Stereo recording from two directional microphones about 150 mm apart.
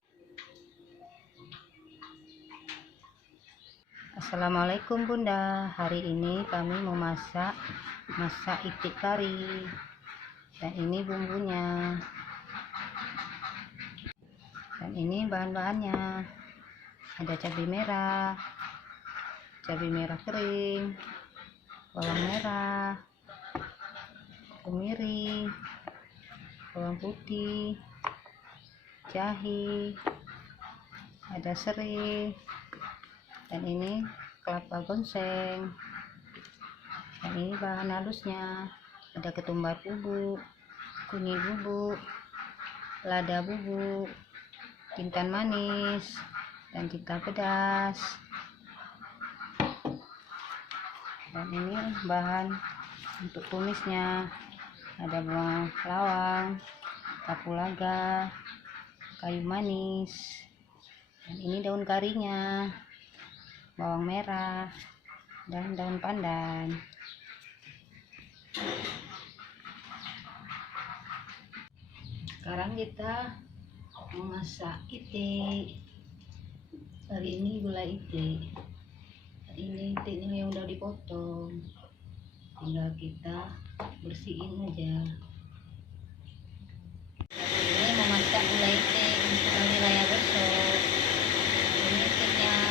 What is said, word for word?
Assalamualaikum Bunda. Hari ini kami memasak masak itik kari, dan ini bumbunya, dan ini bahan-bahannya. Ada cabai merah, cabai merah kering, bawang merah, kemiri, bawang putih, jahe, ada serai, dan ini kelapa gonseng, dan ini bahan halusnya. Ada ketumbar bubuk, kunyit bubuk, lada bubuk, jintan manis, dan jintan pedas. Dan ini bahan untuk tumisnya. Ada bawang lawang, kapulaga, kayu manis, dan ini daun karinya, bawang merah, dan daun pandan. Sekarang kita memasak itik. Hari ini gulai itik. Hari ini itiknya yang udah dipotong, tinggal kita bersihin aja. Ini memasak gulai itik untuk hari raya besok.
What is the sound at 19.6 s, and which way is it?
Speech, 15° left (ahead or behind).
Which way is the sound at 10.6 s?
10° left (ahead or behind).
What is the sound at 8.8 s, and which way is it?
Speech, 15° left (ahead or behind).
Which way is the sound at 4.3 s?
5° left (ahead or behind).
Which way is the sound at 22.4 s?
15° left (ahead or behind).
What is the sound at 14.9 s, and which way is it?
Speech, 10° left (ahead or behind).